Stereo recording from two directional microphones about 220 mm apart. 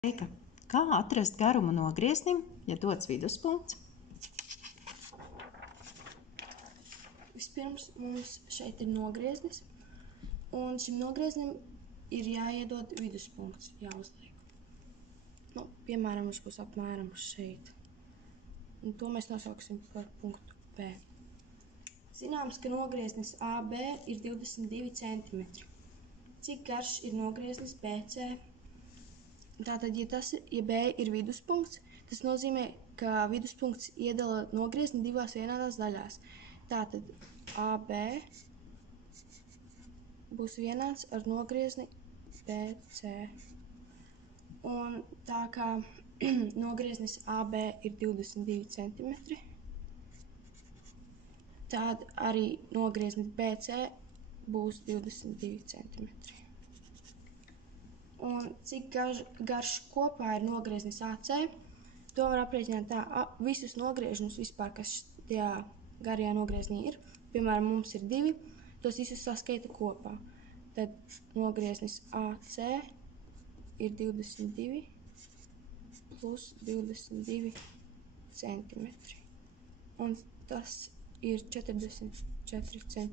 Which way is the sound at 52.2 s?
40° right (ahead or behind).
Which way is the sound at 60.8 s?
40° right (ahead or behind).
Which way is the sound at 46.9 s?
45° right (ahead or behind).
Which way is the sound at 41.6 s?
45° right (ahead or behind).